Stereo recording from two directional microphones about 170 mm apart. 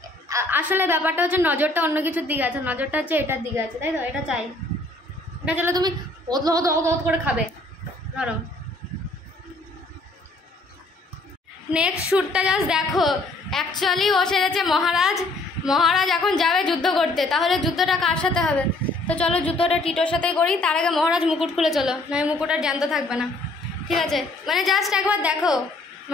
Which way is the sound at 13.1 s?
Centre (ahead or behind).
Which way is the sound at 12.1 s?
5° right (ahead or behind).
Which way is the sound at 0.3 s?
15° right (ahead or behind).